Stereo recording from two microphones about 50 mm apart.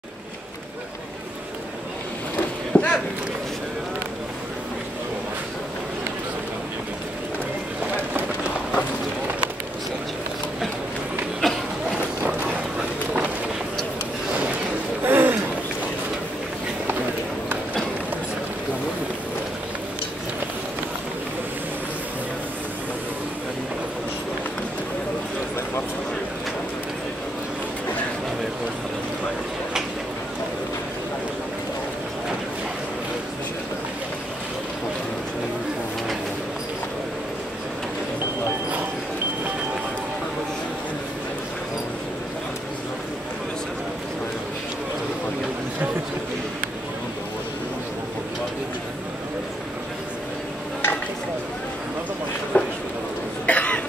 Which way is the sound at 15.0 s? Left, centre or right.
Right.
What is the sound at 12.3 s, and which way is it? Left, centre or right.
Vehicle, right.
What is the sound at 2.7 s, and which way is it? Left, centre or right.
Boat, left.